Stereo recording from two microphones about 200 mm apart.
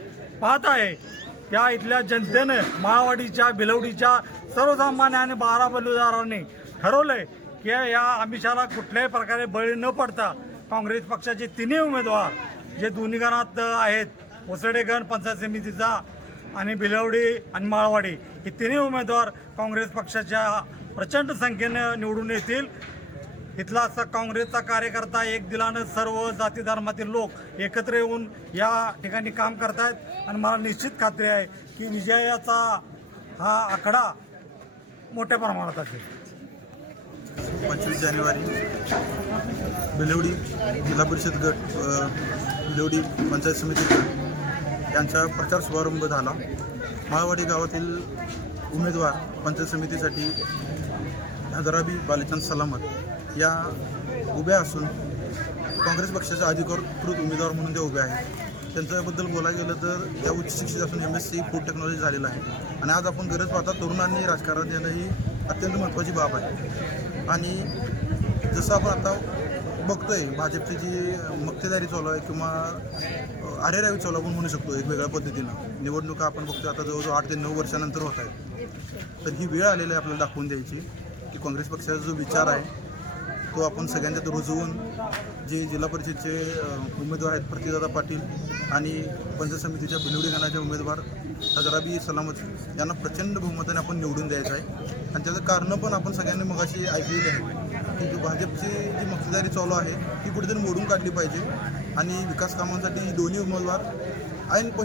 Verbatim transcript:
पाहत आहे त्या इथल्या जनतेने माळवाडीच्या भिलवडीच्या सर्वसामान्य आणि बारा बलुदारांनी ठरवलंय की या आमिषाला कुठल्याही प्रकारे बळी न पडता काँग्रेस पक्षाचे तिन्ही उमेदवार जे दोन्ही गणात आहेत, ओसडे गण पंचायत समितीचा आणि भिलवडी आणि माळवाडी, हे तिन्ही उमेदवार काँग्रेस पक्षाच्या प्रचंड संख्येनं निवडून येतील. इथला असा काँग्रेसचा कार्यकर्ता एक दिलानं सर्व जाती धर्मातील लोक एकत्र येऊन या ठिकाणी काम करत आहेत आणि मला निश्चित खात्री आहे की विजयाचा हा आकडा मोठ्या प्रमाणात असेल. पंचवीस जानेवारी भिलवडी जिल्हा परिषद गट, भिलवडी पंचायत समिती गट यांचा प्रचार शुभारंभ झाला. माळवाडी गावातील उमेदवार पंचायत समितीसाठी हैदराबी बालेचंद सलामत या उभ्या असून काँग्रेस पक्षाचे अधिकृत उमेदवार म्हणून त्या उभ्या आहेत. त्यांच्याबद्दल बोलायला गेलं तर त्या उच्च शिक्षित असून M S sea food technology झालेलं आहे आणि आज आपण गरज पाहता तरुणांनी राजकारणात येणं ही अत्यंत महत्त्वाची बाब आहे. आणि जसं आपण आता बघतोय भाजपची जी मक्तेदारी चालू आहे किंवा आरेरावी चालू आपण म्हणू शकतो एक वेगळ्या पद्धतीनं, निवडणुका आपण बघतोय आता जवळजवळ आठ ते नऊ वर्षानंतर होत आहेत. तर ही वेळ आलेली आहे आपल्याला दाखवून द्यायची की काँग्रेस पक्षाचा जो विचार आहे तो आपण सगळ्यांच्यात रुजवून जे जिल्हा परिषदचे उमेदवार आहेत प्रतिदादा पाटील आणि पंचायत समितीच्या भिलवडी गणाचे उमेदवार हैदराबी सलामत यांना प्रचंड बहुमताने आपण निवडून द्यायचं आहे. आणि त्याचं कारणं पण आपण सगळ्यांनी मगाशी ऐकलेली आहे की भाजपची जी मक्तेदारी चालू आहे ती कुठेतरी मोडून काढली पाहिजे आणि विकास कामांसाठी दोन्ही उमेदवार ऐन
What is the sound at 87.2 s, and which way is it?
A man's voice, 15° left (ahead or behind).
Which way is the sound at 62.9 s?
15° left (ahead or behind).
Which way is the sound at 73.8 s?
15° left (ahead or behind).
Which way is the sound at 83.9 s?
15° left (ahead or behind).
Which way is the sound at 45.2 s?
10° left (ahead or behind).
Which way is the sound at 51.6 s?
10° left (ahead or behind).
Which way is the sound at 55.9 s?
15° left (ahead or behind).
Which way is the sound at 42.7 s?
15° left (ahead or behind).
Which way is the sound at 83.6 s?
15° left (ahead or behind).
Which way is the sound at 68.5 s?
15° left (ahead or behind).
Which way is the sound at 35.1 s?
15° left (ahead or behind).